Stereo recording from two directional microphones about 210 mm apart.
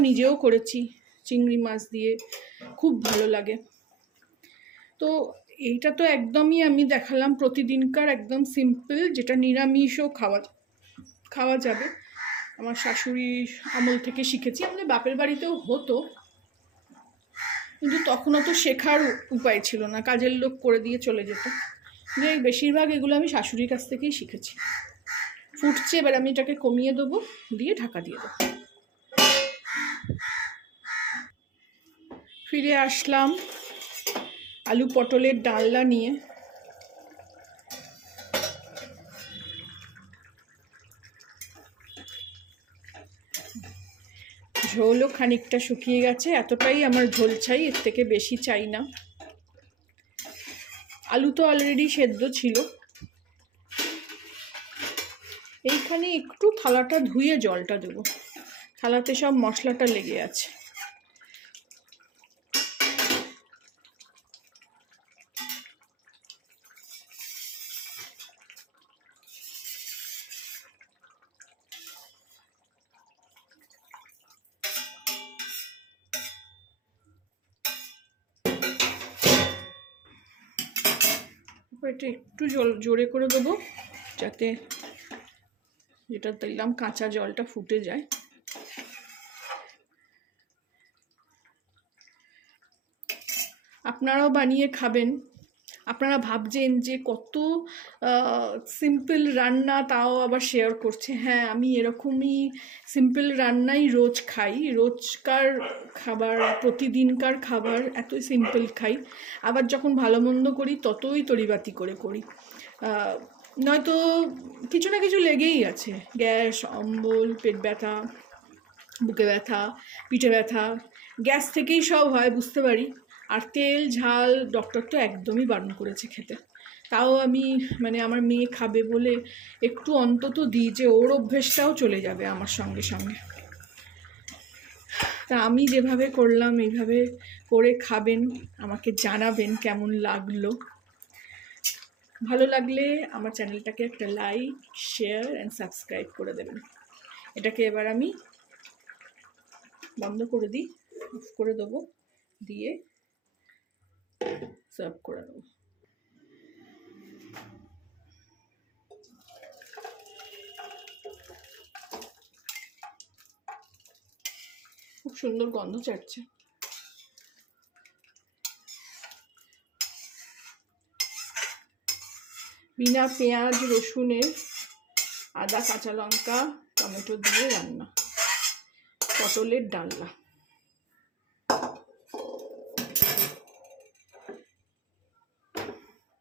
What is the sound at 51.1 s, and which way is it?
Speech, 40° right (ahead or behind).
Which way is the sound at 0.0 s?
40° right (ahead or behind).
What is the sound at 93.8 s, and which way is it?
A woman's voice, 40° right (ahead or behind).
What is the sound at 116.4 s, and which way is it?
A woman's voice, 35° right (ahead or behind).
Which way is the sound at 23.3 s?
40° right (ahead or behind).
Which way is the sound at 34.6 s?
40° right (ahead or behind).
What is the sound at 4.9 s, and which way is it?
A woman's voice, 45° right (ahead or behind).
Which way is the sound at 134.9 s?
40° right (ahead or behind).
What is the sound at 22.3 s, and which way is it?
A woman's voice, 45° right (ahead or behind).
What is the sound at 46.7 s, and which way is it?
Speech, 40° right (ahead or behind).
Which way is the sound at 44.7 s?
40° right (ahead or behind).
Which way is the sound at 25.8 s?
45° right (ahead or behind).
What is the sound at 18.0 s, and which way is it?
A woman's voice, 35° right (ahead or behind).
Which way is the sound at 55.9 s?
25° right (ahead or behind).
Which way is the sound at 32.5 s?
45° right (ahead or behind).